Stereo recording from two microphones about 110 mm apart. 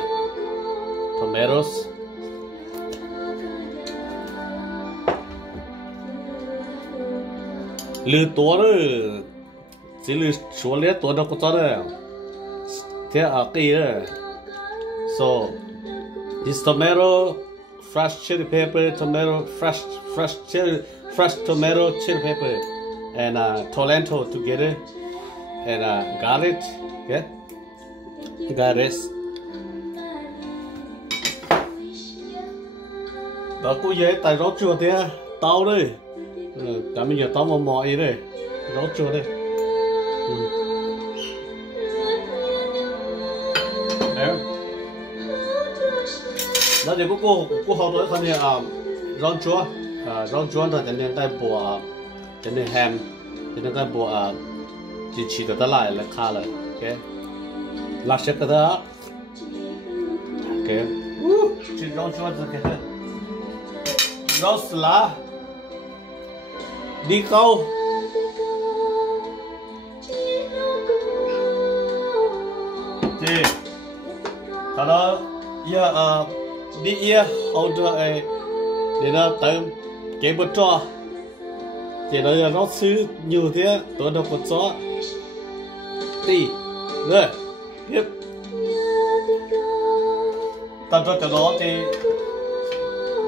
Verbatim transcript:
tomatoes, lư多了，这里说了多的不着的，这啊给的 ，so this tomato, fresh chili pepper, tomato, fresh fresh chili, fresh tomato, chili pepper, and uh, tomato together, and uh, garlic, okay, got this. Đó cô dễ tại rau chua thế tao đây, cả mình giờ tao mà mỏi đây, rau chua đây. Đấy. Đó thì cô cô cô học rồi con này à rau chua, à rau chua là cho nên cái bộ cho nên ham, cho nên cái bộ à chỉ chỉ được lại là khá rồi, ok. Lát sẽ cái đó, ok. Chỉ rau chua là cái rau sla đi câu thì sau đó giờ đi ia hậu trợ để nó tới cái bữa trò thì nó nó xứ nhiều thế tôi đâu có chó đi rồi tiếp tập cho nó thì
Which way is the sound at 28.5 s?
55° right (ahead or behind).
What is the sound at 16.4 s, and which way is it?
Speech, 45° right (ahead or behind).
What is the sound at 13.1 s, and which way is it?
Speech, 50° right (ahead or behind).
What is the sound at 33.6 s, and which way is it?
Speech, 40° right (ahead or behind).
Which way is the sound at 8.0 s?
80° right.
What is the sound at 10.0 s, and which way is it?
Speech, 50° right (ahead or behind).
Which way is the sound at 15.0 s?
40° right (ahead or behind).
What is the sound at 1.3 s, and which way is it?
Speech, 45° right (ahead or behind).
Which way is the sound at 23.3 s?
45° right (ahead or behind).